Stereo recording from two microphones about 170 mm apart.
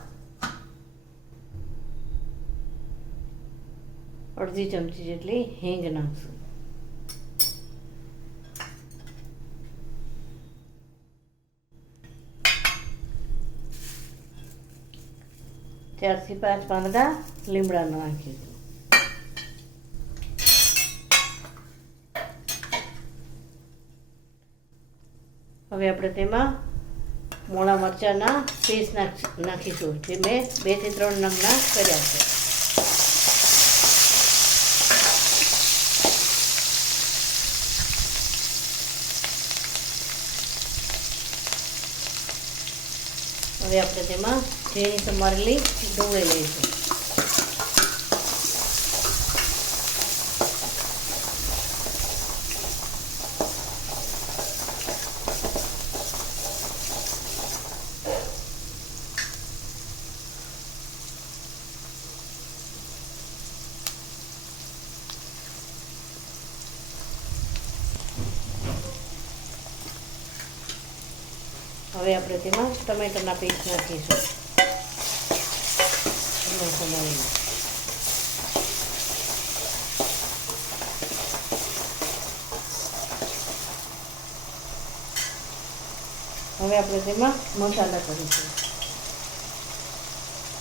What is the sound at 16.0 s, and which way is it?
Speech, 15° right (ahead or behind).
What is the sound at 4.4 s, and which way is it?
A woman's voice, 5° left (ahead or behind).